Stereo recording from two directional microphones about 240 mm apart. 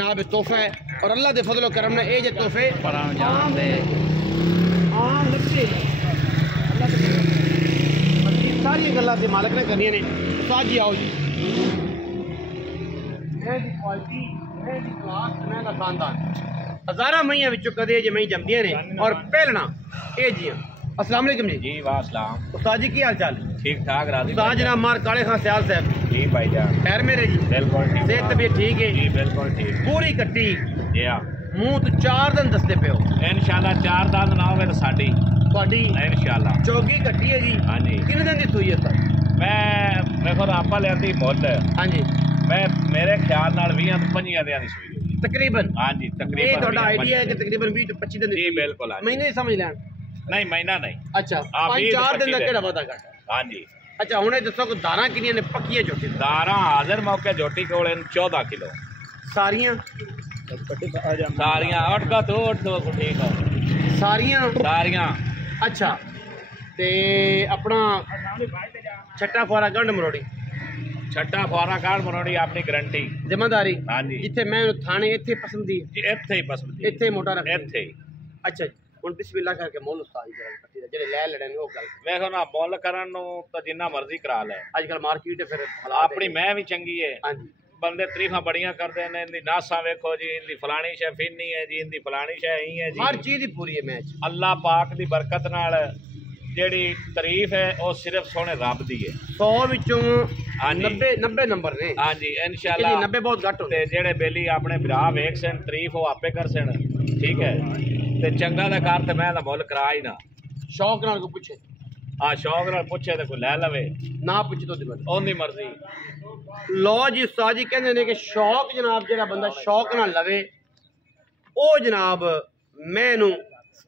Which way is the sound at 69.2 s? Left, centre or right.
Centre.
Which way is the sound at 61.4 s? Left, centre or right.
Centre.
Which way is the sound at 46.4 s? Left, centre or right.
Centre.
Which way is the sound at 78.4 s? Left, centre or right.
Centre.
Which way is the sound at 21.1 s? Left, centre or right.
Centre.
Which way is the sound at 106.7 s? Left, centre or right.
Left.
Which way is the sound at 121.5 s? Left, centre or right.
Centre.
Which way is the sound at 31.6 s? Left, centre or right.
Centre.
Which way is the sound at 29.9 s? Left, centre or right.
Centre.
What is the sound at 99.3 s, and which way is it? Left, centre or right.
A man's voice, centre.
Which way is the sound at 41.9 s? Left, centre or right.
Right.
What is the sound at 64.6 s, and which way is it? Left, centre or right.
Speech, centre.